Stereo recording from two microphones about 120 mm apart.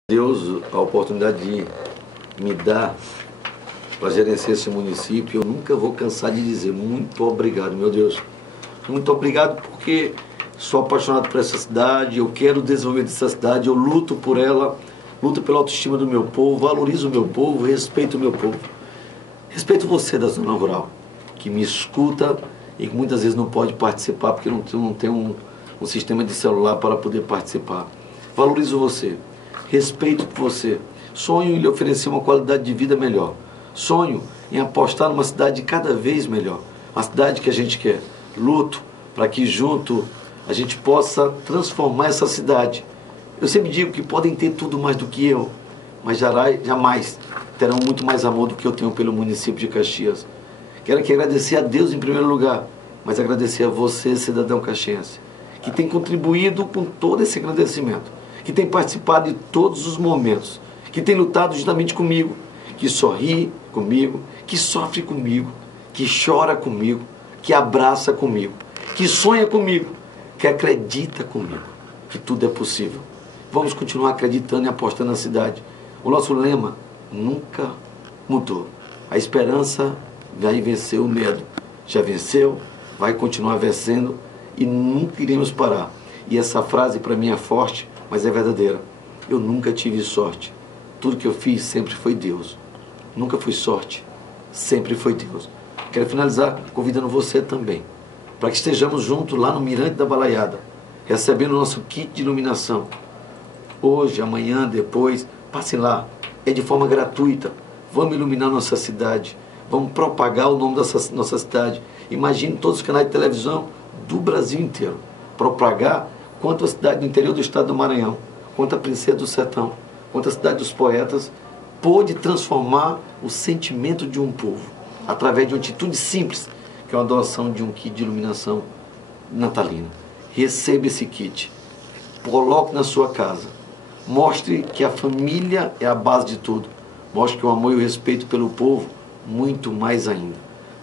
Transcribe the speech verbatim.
Deus, a oportunidade de me dar para gerenciar esse município, eu nunca vou cansar de dizer muito obrigado, meu Deus. Muito obrigado porque sou apaixonado por essa cidade, eu quero desenvolver essa cidade, eu luto por ela, luto pela autoestima do meu povo, valorizo o meu povo, respeito o meu povo. Respeito você da zona rural, que me escuta e que muitas vezes não pode participar porque não, não tem um, um sistema de celular para poder participar. Valorizo você, respeito você, sonho em lhe oferecer uma qualidade de vida melhor. Sonho em apostar numa cidade cada vez melhor, uma cidade que a gente quer. Luto para que junto a gente possa transformar essa cidade. Eu sempre digo que podem ter tudo mais do que eu, mas jamais terão muito mais amor do que eu tenho pelo município de Caxias. Quero aqui agradecer a Deus em primeiro lugar, mas agradecer a você, cidadão caxiense, que tem contribuído com todo esse agradecimento, que tem participado de todos os momentos, que tem lutado justamente comigo, que sorri comigo, que sofre comigo, que chora comigo, que abraça comigo, que sonha comigo, que acredita comigo, que tudo é possível. Vamos continuar acreditando e apostando na cidade. O nosso lema nunca mudou. A esperança vai vencer o medo. Já venceu, vai continuar vencendo e nunca iremos parar. E essa frase para mim é forte, mas é verdadeira. Eu nunca tive sorte. Tudo que eu fiz sempre foi Deus. Nunca foi sorte, sempre foi Deus. Quero finalizar convidando você também, para que estejamos juntos lá no Mirante da Balaiada, recebendo o nosso kit de iluminação. Hoje, amanhã, depois, passe lá. É de forma gratuita. Vamos iluminar nossa cidade. Vamos propagar o nome dessa nossa cidade. Imagine todos os canais de televisão do Brasil inteiro. Propagar quanto a cidade do interior do estado do Maranhão, quanto a Princesa do Sertão, quanto a cidade dos poetas, pôde transformar o sentimento de um povo, através de uma atitude simples, que é uma doação de um kit de iluminação natalina. Receba esse kit, coloque na sua casa, mostre que a família é a base de tudo, mostre que o amor e o respeito pelo povo, muito mais ainda.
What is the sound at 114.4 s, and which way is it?
A man's voice, 5° right (ahead or behind).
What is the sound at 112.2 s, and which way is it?
A man's voice, 5° right (ahead or behind).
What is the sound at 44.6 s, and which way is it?
Speech, 15° right (ahead or behind).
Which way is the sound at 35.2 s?
Centre (ahead or behind).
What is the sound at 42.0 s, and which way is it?
Speech, 30° left (ahead or behind).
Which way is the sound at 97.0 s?
5° right (ahead or behind).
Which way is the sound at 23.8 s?
5° right (ahead or behind).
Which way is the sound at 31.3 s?
15° right (ahead or behind).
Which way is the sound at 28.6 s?
5° right (ahead or behind).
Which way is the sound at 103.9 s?
10° right (ahead or behind).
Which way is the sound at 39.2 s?
10° right (ahead or behind).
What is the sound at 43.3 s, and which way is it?
Speech, 15° right (ahead or behind).